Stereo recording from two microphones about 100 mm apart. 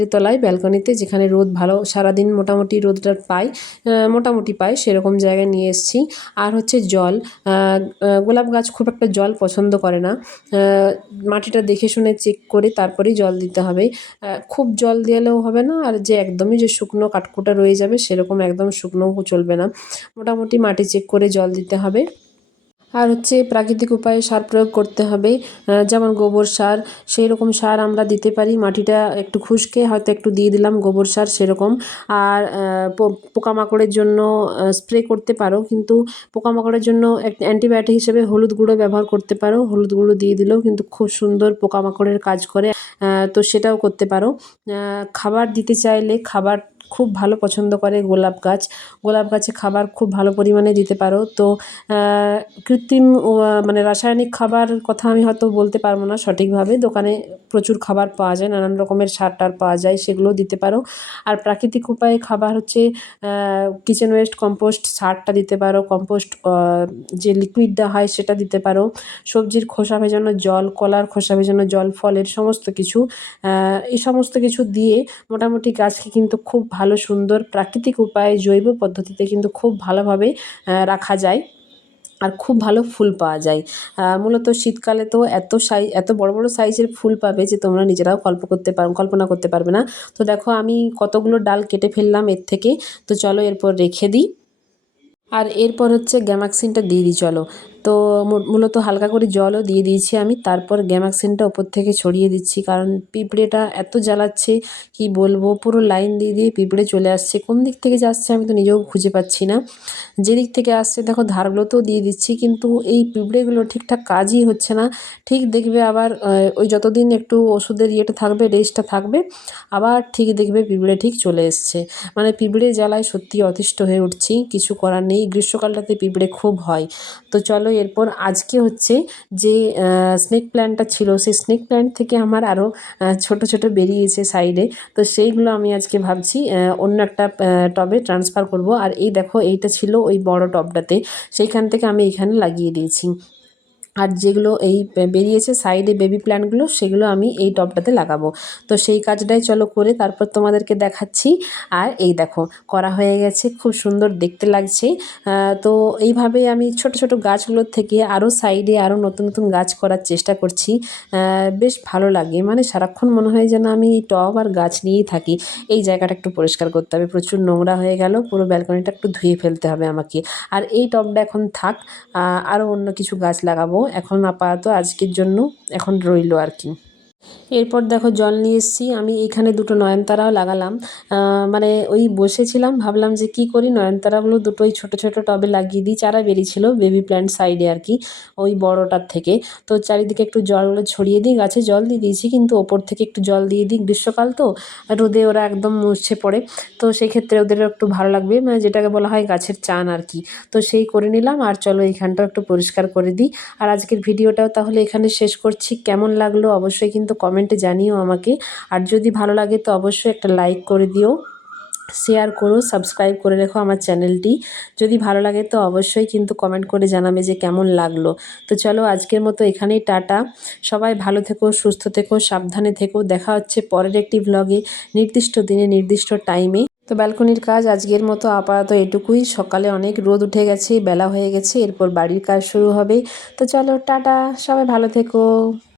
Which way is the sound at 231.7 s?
30° left (ahead or behind).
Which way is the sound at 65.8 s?
15° left (ahead or behind).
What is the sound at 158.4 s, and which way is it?
A woman's voice, 45° left (ahead or behind).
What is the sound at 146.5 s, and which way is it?
Speech, 20° left (ahead or behind).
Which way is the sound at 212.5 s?
30° left (ahead or behind).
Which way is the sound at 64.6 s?
30° left (ahead or behind).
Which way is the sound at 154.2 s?
40° left (ahead or behind).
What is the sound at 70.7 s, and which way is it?
Speech, 30° left (ahead or behind).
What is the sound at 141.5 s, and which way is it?
Speech, 20° left (ahead or behind).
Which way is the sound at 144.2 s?
25° left (ahead or behind).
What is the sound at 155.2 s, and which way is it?
Speech, 30° left (ahead or behind).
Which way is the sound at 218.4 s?
15° left (ahead or behind).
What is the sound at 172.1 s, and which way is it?
Speech, 25° left (ahead or behind).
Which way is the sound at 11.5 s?
50° left (ahead or behind).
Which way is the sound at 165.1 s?
40° left (ahead or behind).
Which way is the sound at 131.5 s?
35° left (ahead or behind).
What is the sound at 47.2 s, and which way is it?
Speech, 25° left (ahead or behind).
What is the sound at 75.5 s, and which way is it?
A woman's voice, 15° left (ahead or behind).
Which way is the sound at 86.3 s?
20° left (ahead or behind).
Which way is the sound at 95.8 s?
20° left (ahead or behind).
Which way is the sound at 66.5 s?
30° left (ahead or behind).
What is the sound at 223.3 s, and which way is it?
Speech, 20° left (ahead or behind).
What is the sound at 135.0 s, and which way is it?
Speech, 20° left (ahead or behind).